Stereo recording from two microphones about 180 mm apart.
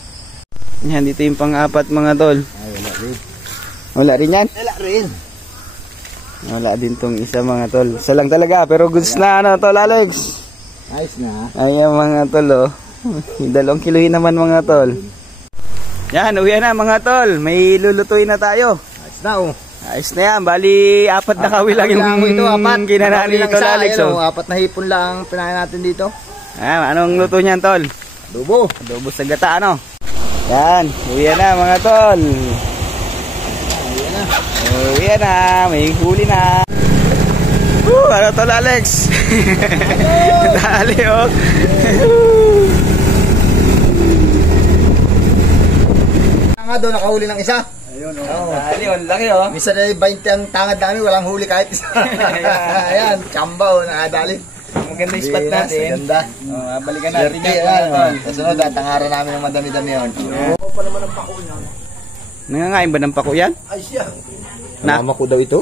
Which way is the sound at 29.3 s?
10° right (ahead or behind).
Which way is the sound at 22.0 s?
5° left (ahead or behind).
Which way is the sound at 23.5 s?
5° left (ahead or behind).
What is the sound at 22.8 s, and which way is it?
Speech, 10° right (ahead or behind).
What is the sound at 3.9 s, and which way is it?
Speech, 20° left (ahead or behind).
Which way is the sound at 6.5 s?
20° left (ahead or behind).